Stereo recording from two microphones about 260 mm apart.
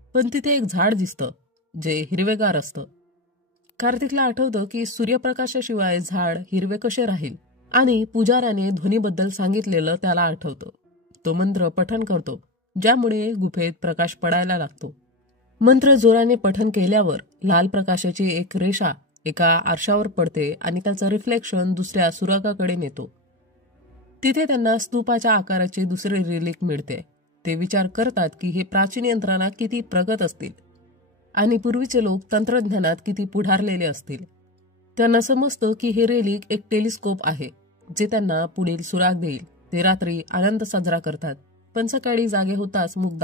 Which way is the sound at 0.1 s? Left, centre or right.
Right.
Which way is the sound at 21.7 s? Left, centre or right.
Right.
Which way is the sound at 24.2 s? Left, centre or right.
Right.